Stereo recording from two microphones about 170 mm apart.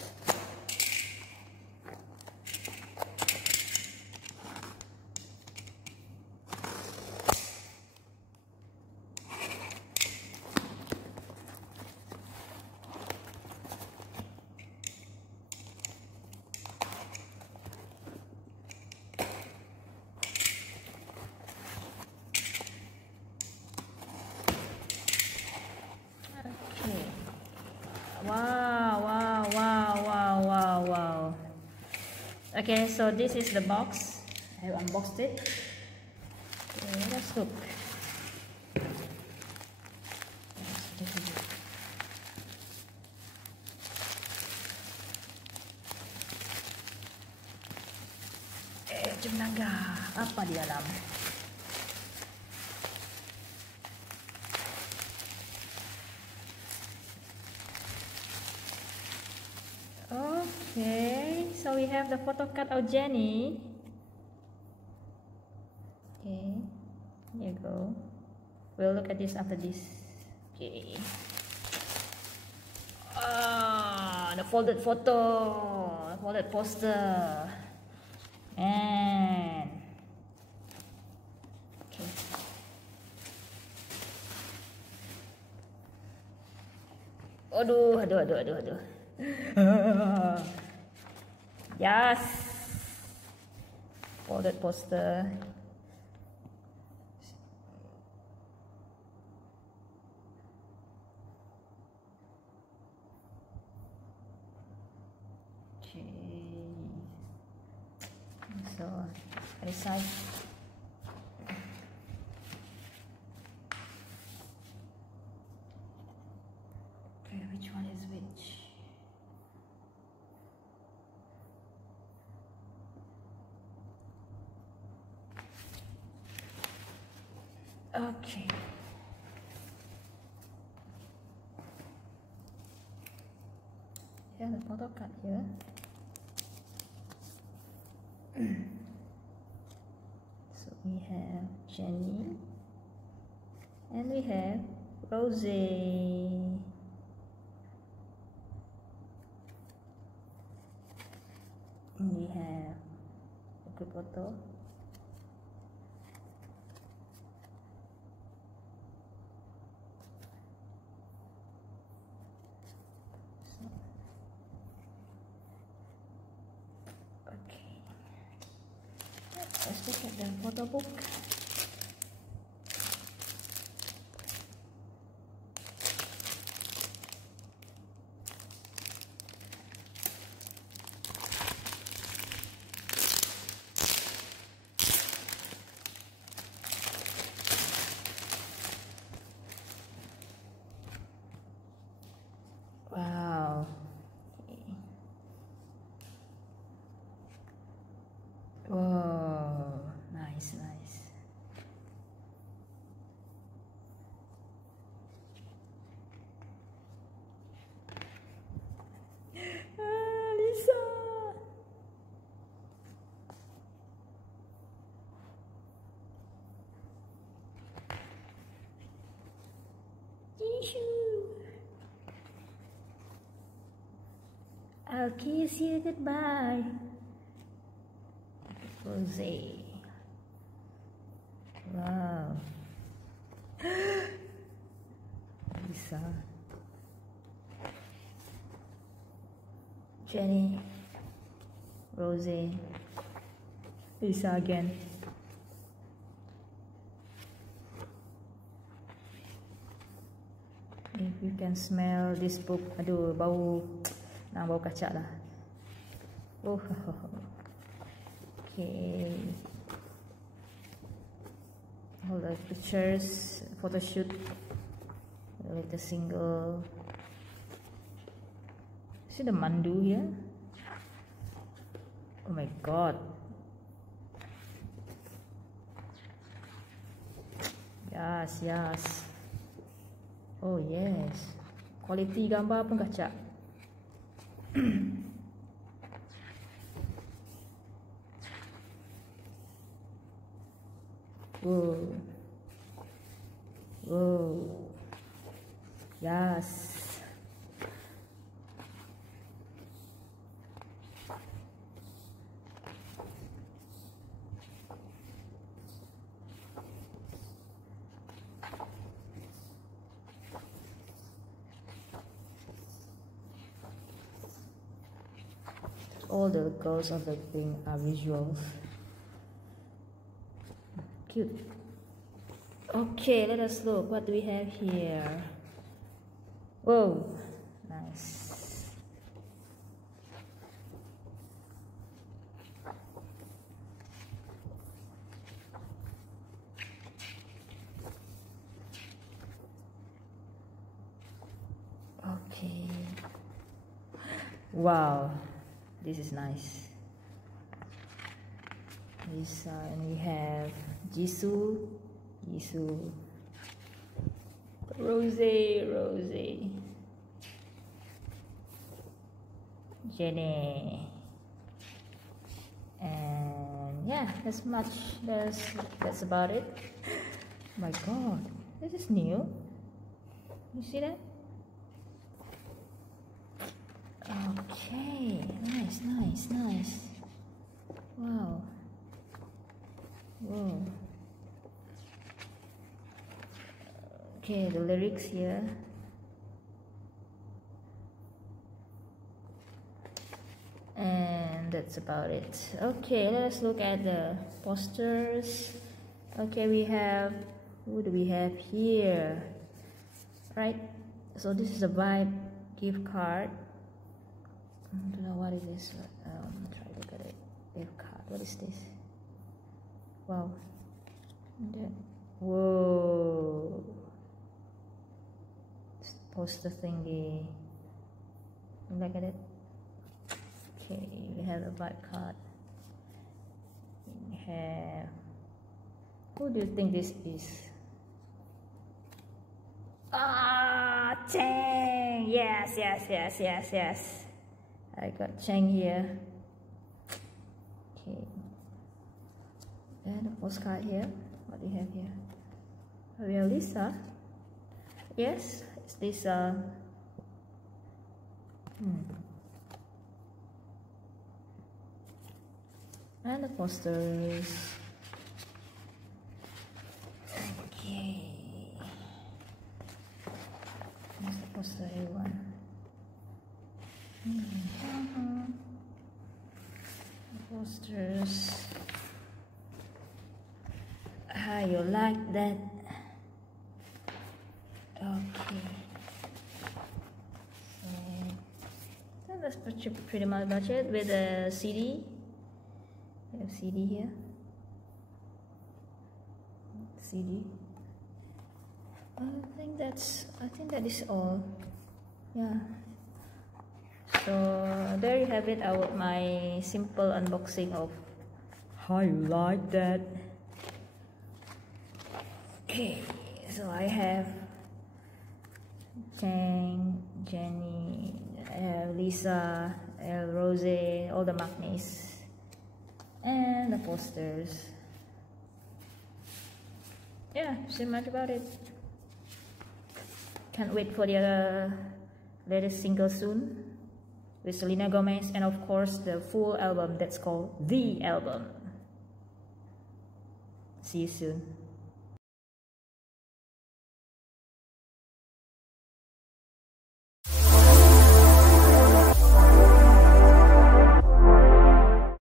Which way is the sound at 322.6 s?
35° right (ahead or behind).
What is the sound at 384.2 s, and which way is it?
Speech, 30° right (ahead or behind).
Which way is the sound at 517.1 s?
Centre (ahead or behind).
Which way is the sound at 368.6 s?
10° right (ahead or behind).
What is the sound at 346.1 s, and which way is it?
Speech, 5° right (ahead or behind).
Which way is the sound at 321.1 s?
15° right (ahead or behind).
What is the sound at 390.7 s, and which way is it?
A woman's voice, 20° right (ahead or behind).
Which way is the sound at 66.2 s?
Centre (ahead or behind).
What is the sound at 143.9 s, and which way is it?
A woman's voice, 5° right (ahead or behind).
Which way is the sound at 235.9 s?
Centre (ahead or behind).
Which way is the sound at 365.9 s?
20° right (ahead or behind).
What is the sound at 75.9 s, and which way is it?
Speech, centre (ahead or behind).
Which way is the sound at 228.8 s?
10° right (ahead or behind).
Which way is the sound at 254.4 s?
15° right (ahead or behind).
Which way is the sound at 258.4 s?
15° right (ahead or behind).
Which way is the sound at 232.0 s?
15° right (ahead or behind).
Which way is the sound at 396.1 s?
20° right (ahead or behind).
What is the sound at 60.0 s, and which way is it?
Frying, centre (ahead or behind).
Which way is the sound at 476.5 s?
Centre (ahead or behind).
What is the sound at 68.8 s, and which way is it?
Speech, 5° right (ahead or behind).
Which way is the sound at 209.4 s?
10° right (ahead or behind).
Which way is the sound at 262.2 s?
15° right (ahead or behind).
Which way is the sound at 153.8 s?
5° right (ahead or behind).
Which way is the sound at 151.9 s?
5° right (ahead or behind).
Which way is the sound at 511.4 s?
15° right (ahead or behind).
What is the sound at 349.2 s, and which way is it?
Speech, 25° right (ahead or behind).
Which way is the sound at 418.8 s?
15° right (ahead or behind).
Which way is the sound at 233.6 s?
15° right (ahead or behind).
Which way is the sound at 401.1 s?
20° right (ahead or behind).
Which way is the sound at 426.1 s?
20° right (ahead or behind).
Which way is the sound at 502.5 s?
10° right (ahead or behind).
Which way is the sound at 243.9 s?
10° right (ahead or behind).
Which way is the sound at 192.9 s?
10° right (ahead or behind).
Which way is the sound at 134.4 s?
5° right (ahead or behind).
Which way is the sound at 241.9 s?
15° right (ahead or behind).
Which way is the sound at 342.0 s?
20° right (ahead or behind).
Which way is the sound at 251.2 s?
15° right (ahead or behind).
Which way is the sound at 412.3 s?
15° right (ahead or behind).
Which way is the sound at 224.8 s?
10° right (ahead or behind).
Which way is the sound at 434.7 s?
10° right (ahead or behind).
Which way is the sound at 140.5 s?
5° right (ahead or behind).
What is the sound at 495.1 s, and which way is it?
A woman's voice, 10° right (ahead or behind).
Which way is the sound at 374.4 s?
20° right (ahead or behind).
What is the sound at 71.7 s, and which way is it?
Crumpling, centre (ahead or behind).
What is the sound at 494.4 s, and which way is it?
A woman's voice, centre (ahead or behind).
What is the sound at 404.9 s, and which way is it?
Speech, 20° right (ahead or behind).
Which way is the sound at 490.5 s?
50° right (ahead or behind).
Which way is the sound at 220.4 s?
10° right (ahead or behind).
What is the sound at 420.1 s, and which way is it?
Speech, 20° right (ahead or behind).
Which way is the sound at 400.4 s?
20° right (ahead or behind).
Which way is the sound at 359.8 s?
10° right (ahead or behind).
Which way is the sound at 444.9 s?
5° right (ahead or behind).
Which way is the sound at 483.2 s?
5° right (ahead or behind).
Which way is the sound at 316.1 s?
25° right (ahead or behind).